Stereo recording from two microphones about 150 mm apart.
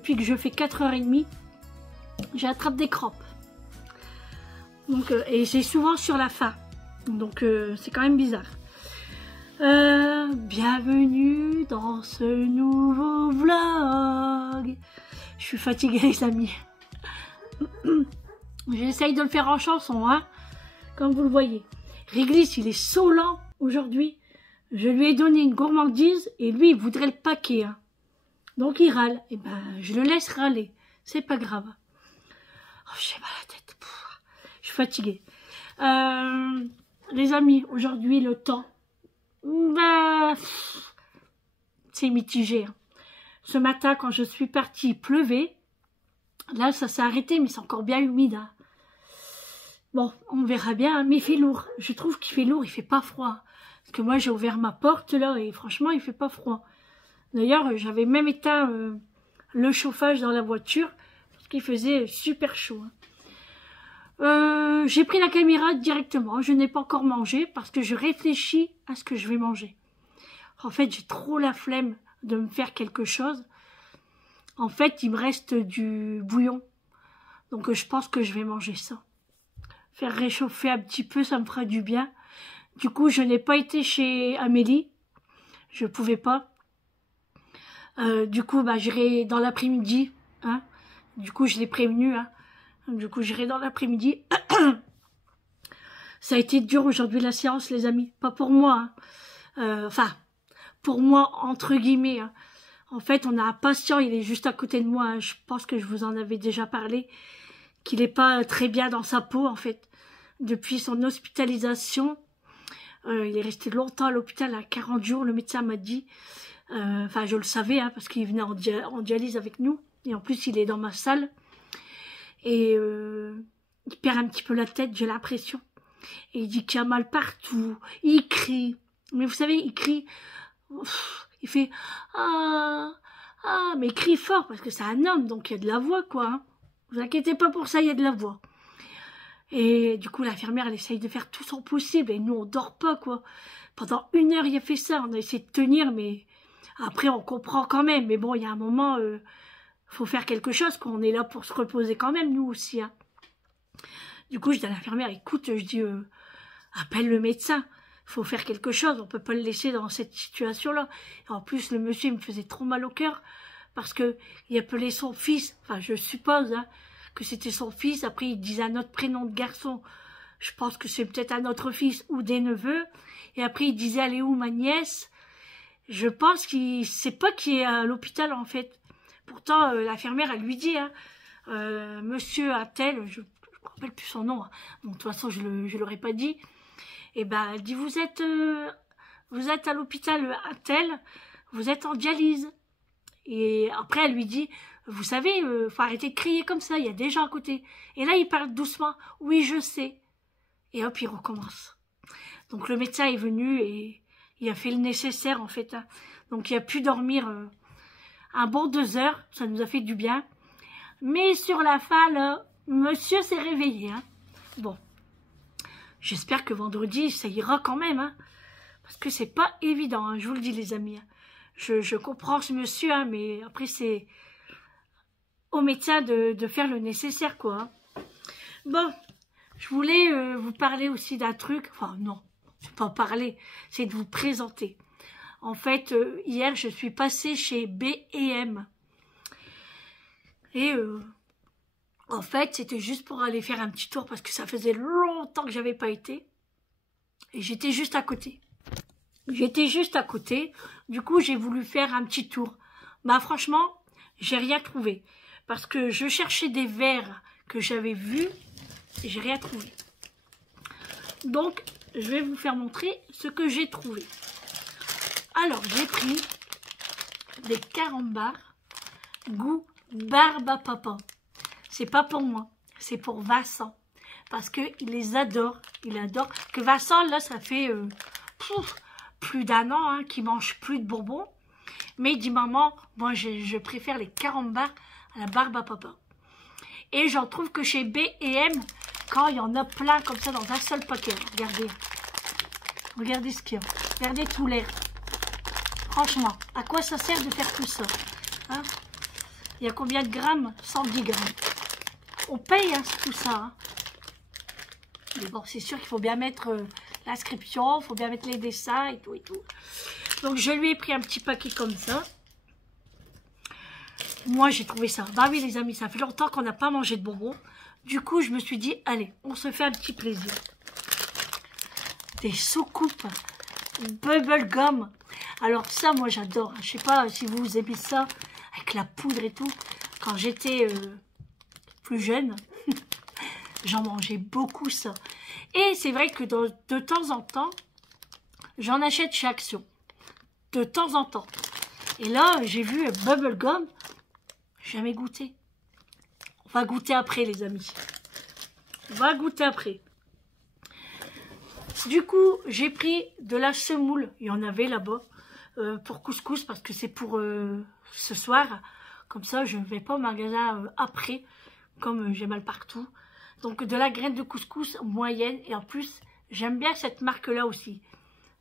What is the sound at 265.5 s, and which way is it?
Crumpling, 10° right (ahead or behind).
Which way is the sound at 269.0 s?
5° right (ahead or behind).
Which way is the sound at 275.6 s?
15° right (ahead or behind).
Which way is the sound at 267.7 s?
5° left (ahead or behind).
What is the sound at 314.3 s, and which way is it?
Speech, centre (ahead or behind).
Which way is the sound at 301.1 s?
15° right (ahead or behind).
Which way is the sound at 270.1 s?
10° left (ahead or behind).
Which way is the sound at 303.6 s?
20° right (ahead or behind).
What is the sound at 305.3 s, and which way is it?
Speech, centre (ahead or behind).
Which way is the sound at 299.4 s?
Centre (ahead or behind).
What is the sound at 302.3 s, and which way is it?
Speech, 5° left (ahead or behind).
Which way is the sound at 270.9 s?
5° right (ahead or behind).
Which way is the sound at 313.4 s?
Centre (ahead or behind).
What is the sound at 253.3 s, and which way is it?
Speech, centre (ahead or behind).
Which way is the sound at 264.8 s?
20° right (ahead or behind).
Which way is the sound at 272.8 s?
5° left (ahead or behind).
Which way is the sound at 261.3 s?
5° right (ahead or behind).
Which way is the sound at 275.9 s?
10° left (ahead or behind).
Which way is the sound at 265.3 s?
Centre (ahead or behind).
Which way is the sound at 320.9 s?
10° right (ahead or behind).